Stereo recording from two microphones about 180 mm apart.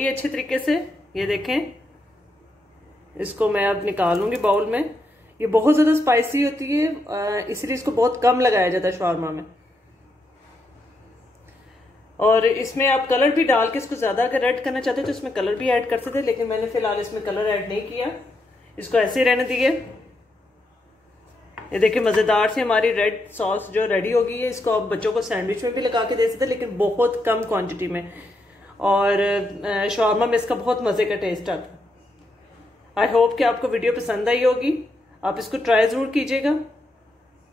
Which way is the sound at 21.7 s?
5° left (ahead or behind).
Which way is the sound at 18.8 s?
5° left (ahead or behind).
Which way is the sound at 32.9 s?
Centre (ahead or behind).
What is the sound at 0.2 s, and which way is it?
A woman's voice, 5° left (ahead or behind).